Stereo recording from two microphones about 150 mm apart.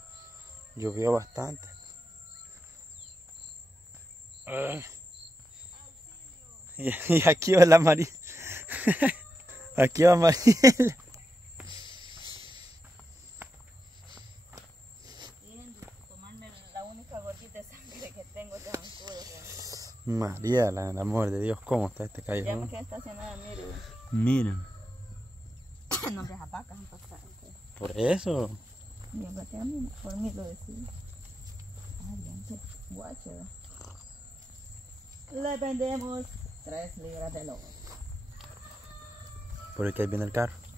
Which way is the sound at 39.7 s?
15° right (ahead or behind).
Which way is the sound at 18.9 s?
30° right (ahead or behind).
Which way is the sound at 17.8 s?
30° right (ahead or behind).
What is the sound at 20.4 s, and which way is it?
Speech, 25° right (ahead or behind).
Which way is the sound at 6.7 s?
15° right (ahead or behind).